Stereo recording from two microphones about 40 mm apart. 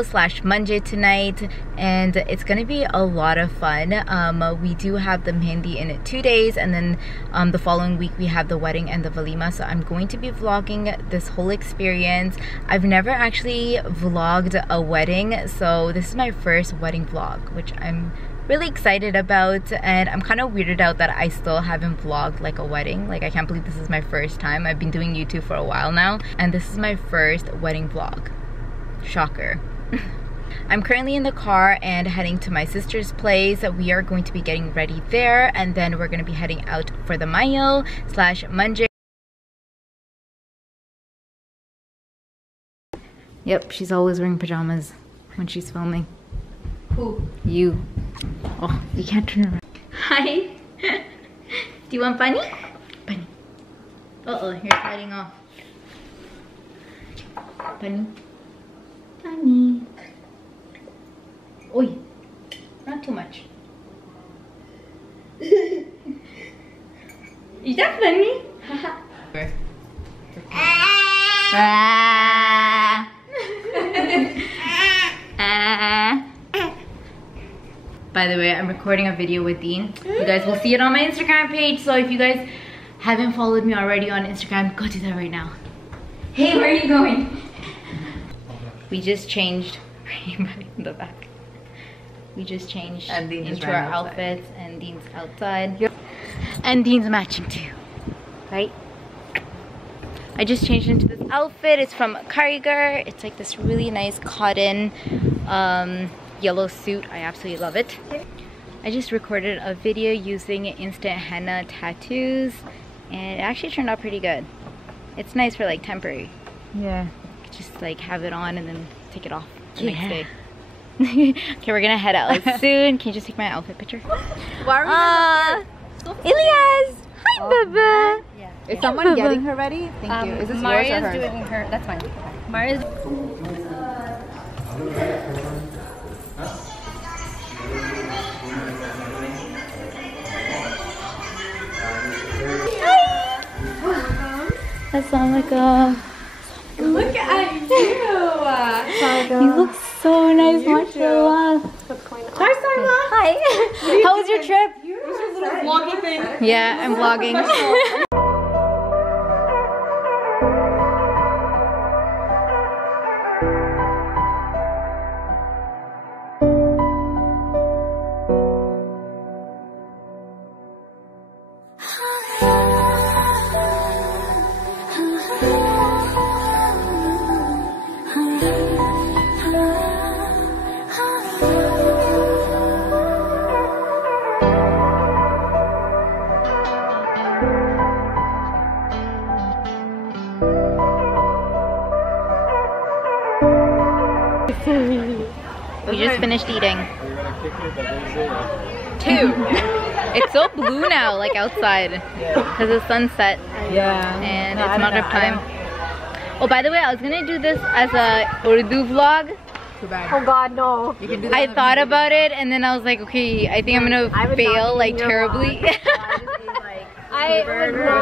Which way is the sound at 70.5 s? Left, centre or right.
Centre.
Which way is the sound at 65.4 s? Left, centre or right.
Centre.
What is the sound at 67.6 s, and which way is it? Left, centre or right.
A woman's voice, centre.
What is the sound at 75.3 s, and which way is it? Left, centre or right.
Humming, centre.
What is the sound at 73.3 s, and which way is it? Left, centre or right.
Chuckle, centre.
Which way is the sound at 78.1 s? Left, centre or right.
Centre.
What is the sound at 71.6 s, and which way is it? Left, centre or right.
Music, centre.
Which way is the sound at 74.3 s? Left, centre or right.
Centre.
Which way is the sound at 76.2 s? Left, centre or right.
Centre.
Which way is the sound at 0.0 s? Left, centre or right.
Centre.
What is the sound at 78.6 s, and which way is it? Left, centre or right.
A woman's voice, centre.